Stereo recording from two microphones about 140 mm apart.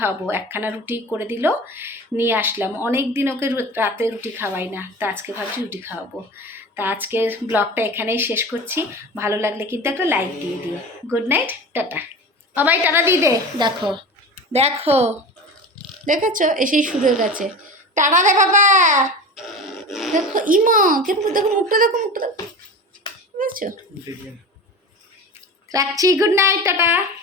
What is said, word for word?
খাবো, একখানা রুটি করে দিল, নিয়ে আসলাম। অনেক দিন ওকে রাতে রুটি খাওয়াই না, তা আজকে ভাবছি রুটি খাওয়াবো। তা আজকের ব্লগটা এখানেই শেষ করছি। ভালো লাগলে কিন্তু একটা লাইক দিয়ে দিও। Good night, tata. সবাই টাটা দিয়ে দে। দেখো দেখো দেখেছো, এসেই শুরু হয়ে গেছে। টাটা দে বাবা। দেখো ইমা কেমন, দেখো মুখটা, দেখো মুখটা দেখো, বুঝেছো? রাখছি, গুড নাইট, টাটা।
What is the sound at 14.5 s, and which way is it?
A woman's voice, 50° right (ahead or behind).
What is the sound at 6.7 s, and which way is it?
Speech, 15° right (ahead or behind).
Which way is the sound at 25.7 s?
25° right (ahead or behind).